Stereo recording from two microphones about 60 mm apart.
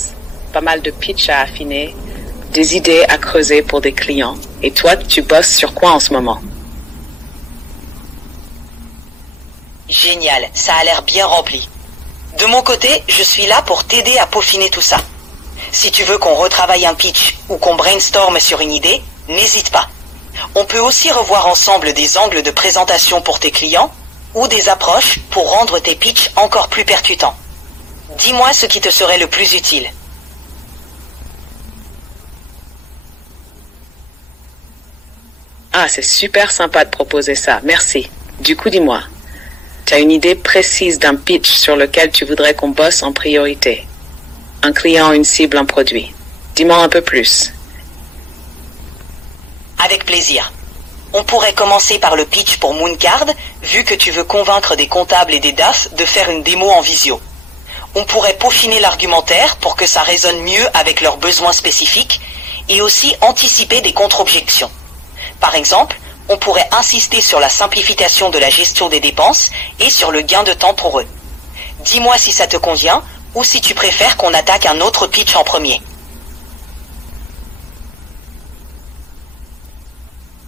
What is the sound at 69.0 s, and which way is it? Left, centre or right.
Speech, left.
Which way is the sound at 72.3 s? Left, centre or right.
Left.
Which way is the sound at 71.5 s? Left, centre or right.
Left.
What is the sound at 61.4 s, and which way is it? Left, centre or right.
Speech, left.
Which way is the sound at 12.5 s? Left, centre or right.
Left.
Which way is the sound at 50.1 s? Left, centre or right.
Left.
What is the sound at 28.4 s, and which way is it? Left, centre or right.
Speech, left.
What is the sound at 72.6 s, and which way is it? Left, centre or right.
Speech, left.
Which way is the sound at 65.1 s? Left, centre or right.
Left.